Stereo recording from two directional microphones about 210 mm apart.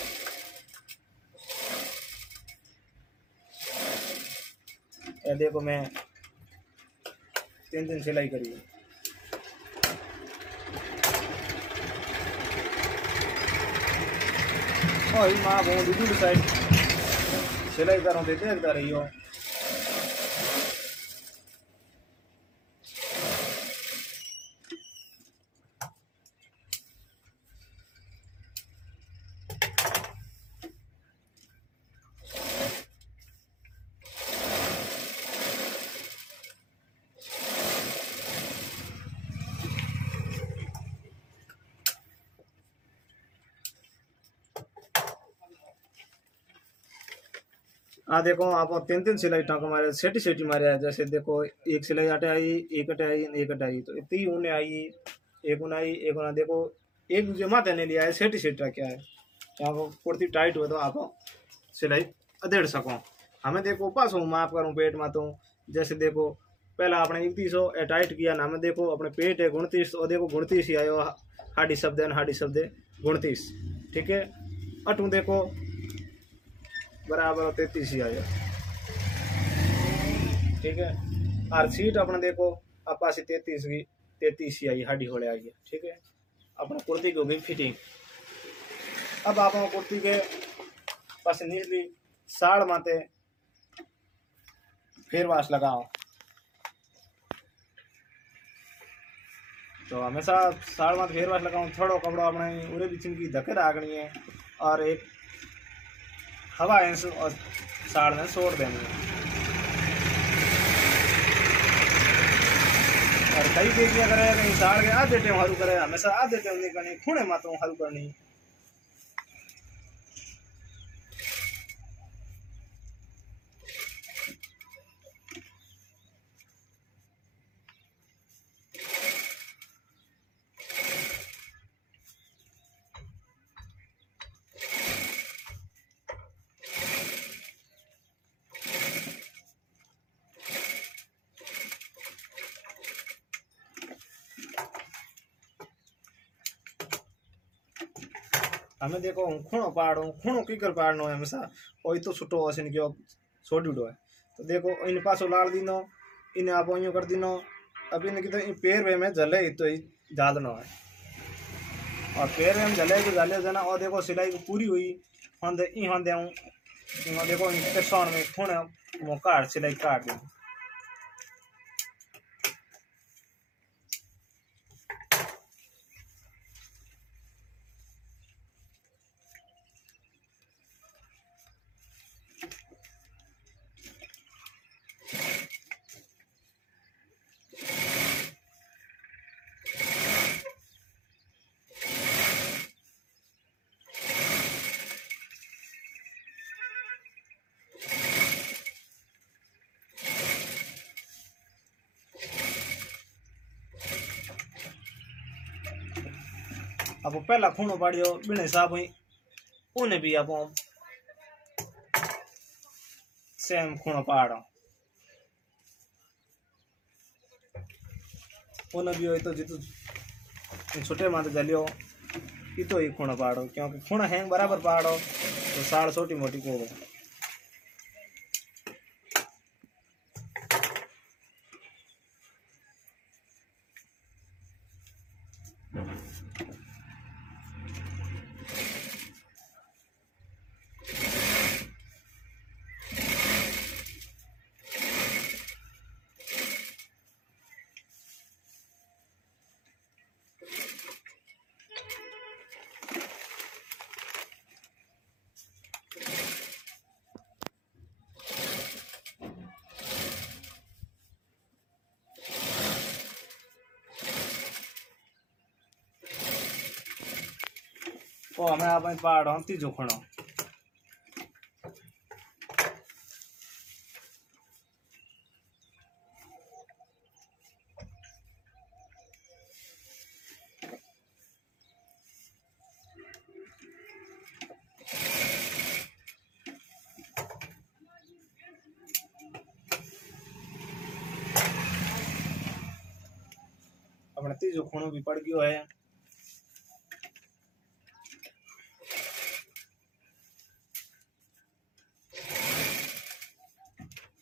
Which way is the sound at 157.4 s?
50° left (ahead or behind).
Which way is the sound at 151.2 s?
5° left (ahead or behind).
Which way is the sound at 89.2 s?
15° left (ahead or behind).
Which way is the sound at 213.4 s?
25° left (ahead or behind).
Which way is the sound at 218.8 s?
25° left (ahead or behind).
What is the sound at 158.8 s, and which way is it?
Speech, 20° left (ahead or behind).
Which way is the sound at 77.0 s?
10° left (ahead or behind).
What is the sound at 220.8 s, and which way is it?
Speech, 20° left (ahead or behind).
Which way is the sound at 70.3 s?
10° left (ahead or behind).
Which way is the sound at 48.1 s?
10° left (ahead or behind).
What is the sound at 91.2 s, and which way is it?
A man's voice, 15° left (ahead or behind).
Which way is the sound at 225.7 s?
5° left (ahead or behind).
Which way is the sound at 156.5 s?
15° left (ahead or behind).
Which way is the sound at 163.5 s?
10° left (ahead or behind).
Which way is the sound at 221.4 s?
10° left (ahead or behind).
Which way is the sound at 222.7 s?
15° left (ahead or behind).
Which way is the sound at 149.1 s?
15° left (ahead or behind).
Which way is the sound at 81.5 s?
10° left (ahead or behind).